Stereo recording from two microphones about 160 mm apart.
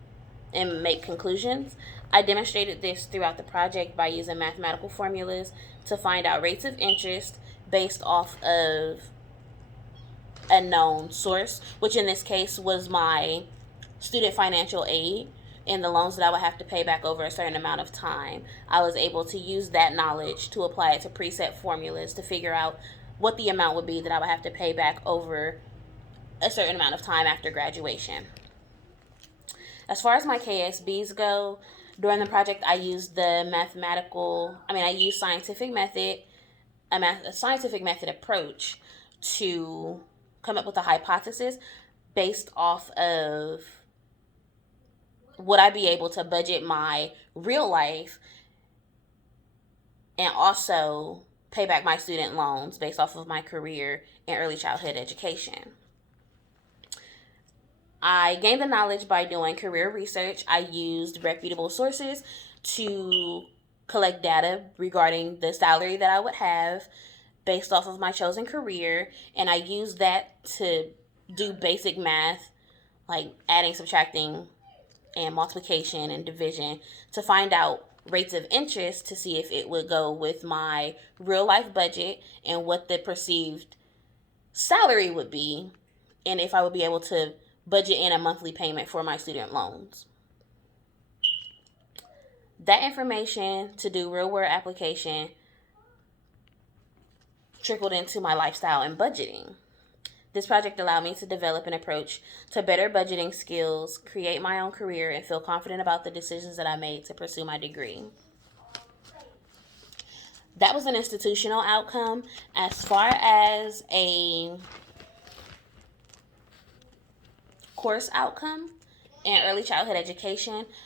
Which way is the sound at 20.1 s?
10° right (ahead or behind).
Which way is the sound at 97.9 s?
15° right (ahead or behind).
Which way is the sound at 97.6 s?
20° right (ahead or behind).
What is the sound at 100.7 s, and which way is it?
A woman's voice, 15° right (ahead or behind).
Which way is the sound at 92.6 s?
15° right (ahead or behind).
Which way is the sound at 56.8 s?
15° right (ahead or behind).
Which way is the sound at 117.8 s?
15° right (ahead or behind).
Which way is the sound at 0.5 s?
15° right (ahead or behind).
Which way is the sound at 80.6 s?
15° right (ahead or behind).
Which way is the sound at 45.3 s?
15° right (ahead or behind).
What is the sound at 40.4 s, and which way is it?
Speech, 15° right (ahead or behind).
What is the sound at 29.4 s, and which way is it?
A woman's voice, 10° right (ahead or behind).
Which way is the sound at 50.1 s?
15° right (ahead or behind).